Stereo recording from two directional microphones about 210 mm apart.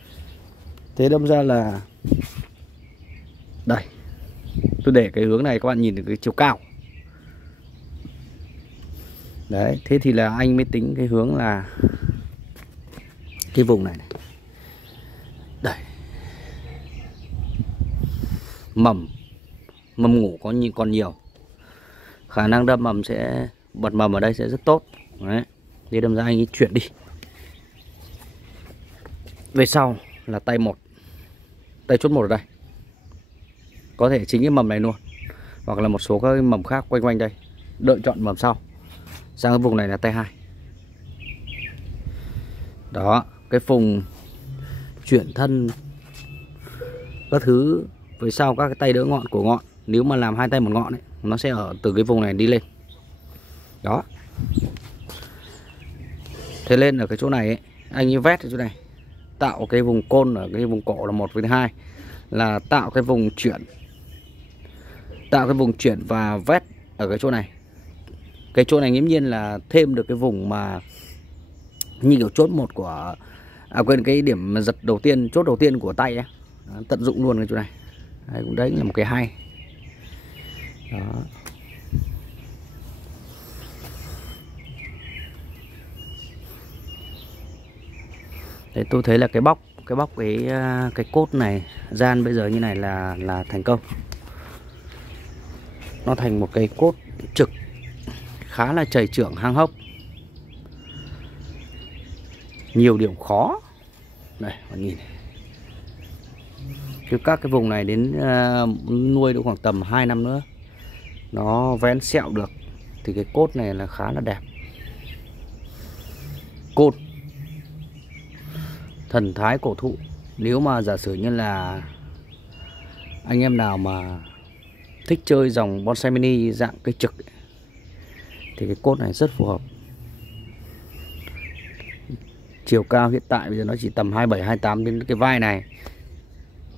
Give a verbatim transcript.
Thế đâm ra là đây, tôi để cái hướng này các bạn nhìn được cái chiều cao. Đấy, thế thì là anh mới tính cái hướng là cái vùng này, này. Đây, mầm mầm ngủ có còn nhiều, khả năng đâm mầm sẽ bật mầm ở đây sẽ rất tốt. Đấy, thế đâm ra anh ấy chuyển đi. Về sau là tay một, tay chốt một ở đây, có thể chính cái mầm này luôn, hoặc là một số các cái mầm khác quanh quanh đây, đợi chọn mầm sau. Sang cái vùng này là tay hai. Đó, cái vùng chuyển thân các thứ với sau các cái tay đỡ ngọn của ngọn, nếu mà làm hai tay một ngọn ấy, nó sẽ ở từ cái vùng này đi lên. Đó. Thế lên ở cái chỗ này ấy, anh ấy vét ở chỗ này, tạo cái vùng côn ở cái vùng cổ là một với hai, là tạo cái vùng chuyển, tạo cái vùng chuyển và vét ở cái chỗ này. Cái chỗ này nghiễm nhiên là thêm được cái vùng mà như kiểu chốt một của, à quên, cái điểm giật đầu tiên, chốt đầu tiên của tay ấy. Đó, tận dụng luôn cái chỗ này. Đấy, cũng đấy là một cái hay. Đó. Đấy, tôi thấy là cái bóc cái bóc cái cái cốt này gian bây giờ như này là là thành công. Nó thành một cái cốt trực khá là chảy trưởng hang hốc. Nhiều điểm khó. Đây, bạn nhìn. Cứ các cái vùng này đến uh, nuôi được khoảng tầm hai năm nữa nó vén sẹo được thì cái cốt này là khá là đẹp. Cốt thần thái cổ thụ. Nếu mà giả sử như là anh em nào mà thích chơi dòng bonsai mini dạng cây trực ấy, thì cái cốt này rất phù hợp. Chiều cao hiện tại bây giờ nó chỉ tầm hai mươi bảy hai mươi tám đến cái vai này.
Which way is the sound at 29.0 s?
10° right (ahead or behind).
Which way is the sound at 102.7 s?
5° right (ahead or behind).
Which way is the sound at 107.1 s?
10° left (ahead or behind).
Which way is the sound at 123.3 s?
25° left (ahead or behind).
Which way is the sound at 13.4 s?
20° left (ahead or behind).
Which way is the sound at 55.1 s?
15° right (ahead or behind).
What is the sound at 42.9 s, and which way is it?
Speech, 5° left (ahead or behind).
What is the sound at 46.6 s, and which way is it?
Speech, 10° left (ahead or behind).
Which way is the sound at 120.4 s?
10° left (ahead or behind).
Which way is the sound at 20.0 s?
Centre (ahead or behind).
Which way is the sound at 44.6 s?
20° left (ahead or behind).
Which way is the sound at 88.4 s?
5° left (ahead or behind).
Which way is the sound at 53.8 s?
Centre (ahead or behind).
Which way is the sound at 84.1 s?
10° left (ahead or behind).